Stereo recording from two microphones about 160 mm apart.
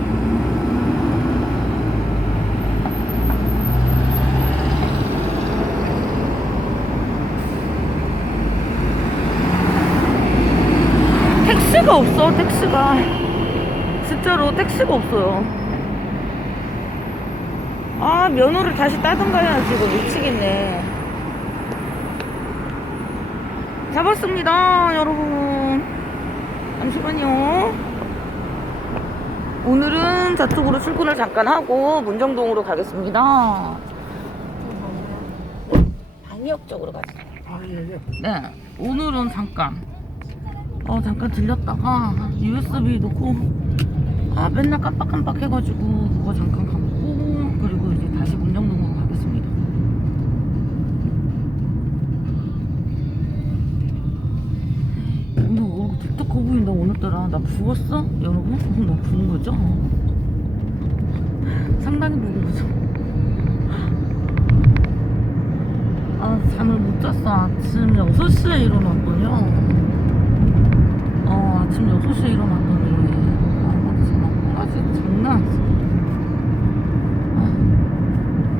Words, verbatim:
택시가 없어. 택시가 진짜로 택시가 없어요. 아, 면허를 다시 따든가 해야지. 이거 미치겠네. 잡았습니다, 여러분. 잠시만요. 오늘은 저쪽으로 출근을 잠깐 하고 문정동으로 가겠습니다. 방역 쪽으로 가자. 아, 예, 예. 네, 오늘은 잠깐 어 잠깐 들렸다가 유에스비 놓고 아 맨날 깜빡깜빡 해가지고 그거 잠깐 감고 그리고 이제 다시 문정동으로 가겠습니다. 오늘 얼굴 틱톡 커 보인다. 오늘따라 나 부었어? 여러분? 나 부은 거죠? 상당히 부은 거죠? 아, 잠을 못 잤어. 아침 여섯 시에 일어났더니요. 어, 아침 여섯 시에 일어났더니 아, 정말 꼬라지 장난 아니지.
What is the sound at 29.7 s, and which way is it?
Speech, 15° right (ahead or behind).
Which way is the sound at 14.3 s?
10° left (ahead or behind).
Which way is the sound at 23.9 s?
10° left (ahead or behind).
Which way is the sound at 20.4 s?
15° left (ahead or behind).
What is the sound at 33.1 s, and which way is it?
A woman's voice, 30° right (ahead or behind).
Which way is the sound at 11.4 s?
Centre (ahead or behind).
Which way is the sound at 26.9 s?
20° left (ahead or behind).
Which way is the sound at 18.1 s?
15° left (ahead or behind).